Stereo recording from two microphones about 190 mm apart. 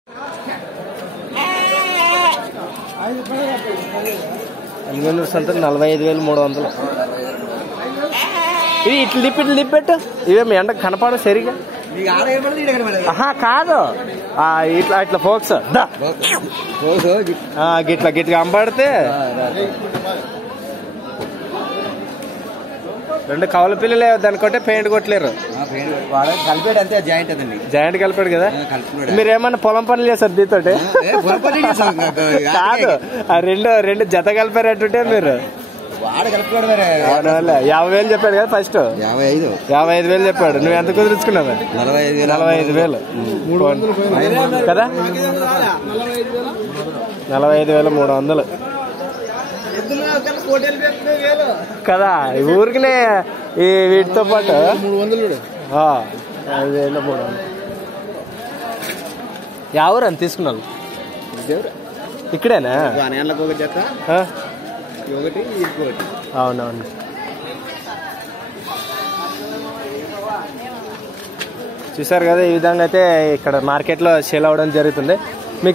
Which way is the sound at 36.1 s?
45° right (ahead or behind).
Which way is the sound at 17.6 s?
Centre (ahead or behind).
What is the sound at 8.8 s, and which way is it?
Speech, 5° left (ahead or behind).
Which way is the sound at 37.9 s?
10° right (ahead or behind).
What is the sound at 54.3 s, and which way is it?
Speech, 10° left (ahead or behind).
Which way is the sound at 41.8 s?
55° right (ahead or behind).